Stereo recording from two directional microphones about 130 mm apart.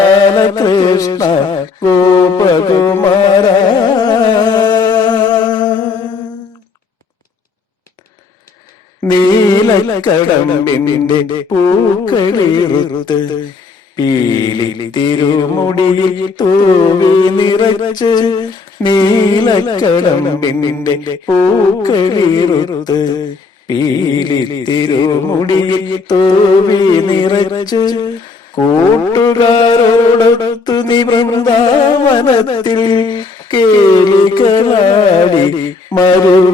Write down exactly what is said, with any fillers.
కృష్ణ గోపకుమార നീലക്കടമ്പിന്റെ പൂക്കളിറുത്ത് പീലി തിരുമുടിയിൽ തൂവി നിറച്ച് നീലക്കടമ്പിന്റെ പൂക്കളിറുത്ത് പീലി തിരുമുടിയിൽ തൂവി നിറച്ച് കൂട്ടുകാരോടൊത്തു നീ വൃന്ദാവനത്തിൽ കേളികളാടി മരു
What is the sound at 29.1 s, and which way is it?
Music, 35° left (ahead or behind).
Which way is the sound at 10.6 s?
35° left (ahead or behind).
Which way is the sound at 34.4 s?
35° left (ahead or behind).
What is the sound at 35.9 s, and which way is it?
Mantra, 15° left (ahead or behind).